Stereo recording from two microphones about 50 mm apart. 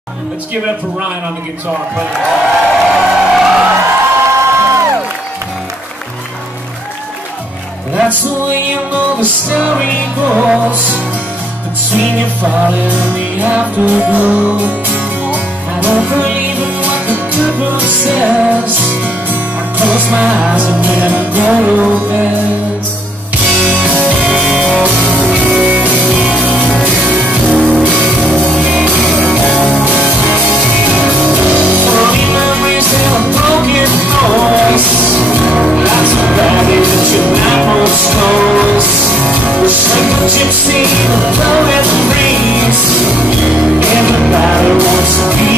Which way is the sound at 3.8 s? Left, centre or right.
Right.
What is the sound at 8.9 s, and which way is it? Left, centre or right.
Music, right.